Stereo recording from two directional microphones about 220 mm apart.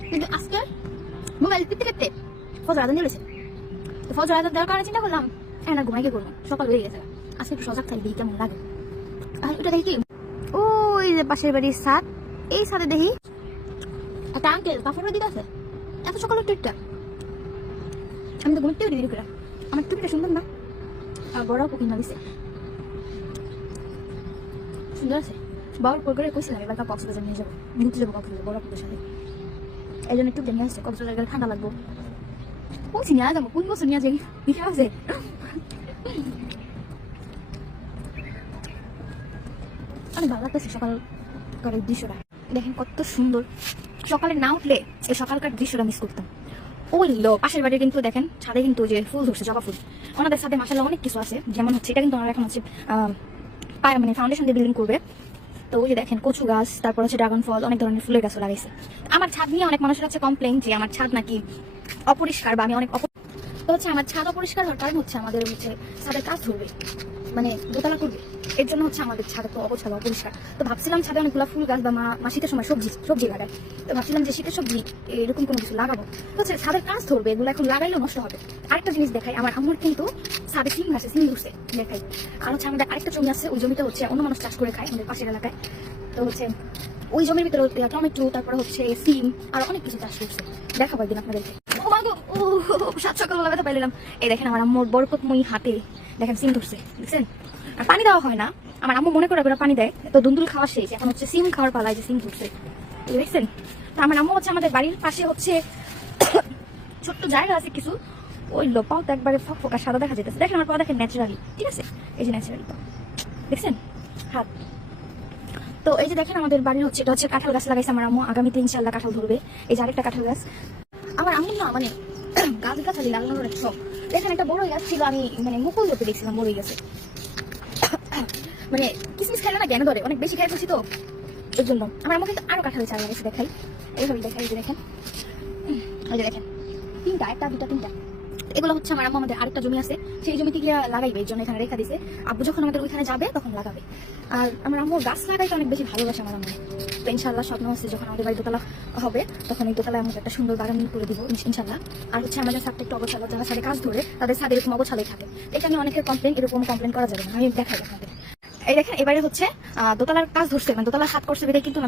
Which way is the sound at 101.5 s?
Centre (ahead or behind).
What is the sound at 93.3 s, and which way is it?
A woman's voice, 5° right (ahead or behind).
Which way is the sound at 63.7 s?
20° left (ahead or behind).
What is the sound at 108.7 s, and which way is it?
A woman's voice, 5° left (ahead or behind).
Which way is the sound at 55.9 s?
Centre (ahead or behind).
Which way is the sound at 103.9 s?
5° left (ahead or behind).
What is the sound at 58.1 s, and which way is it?
A woman's voice, centre (ahead or behind).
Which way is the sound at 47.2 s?
Centre (ahead or behind).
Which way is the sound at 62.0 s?
Centre (ahead or behind).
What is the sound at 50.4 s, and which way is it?
A woman's voice, centre (ahead or behind).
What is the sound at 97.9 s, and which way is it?
A woman's voice, 5° left (ahead or behind).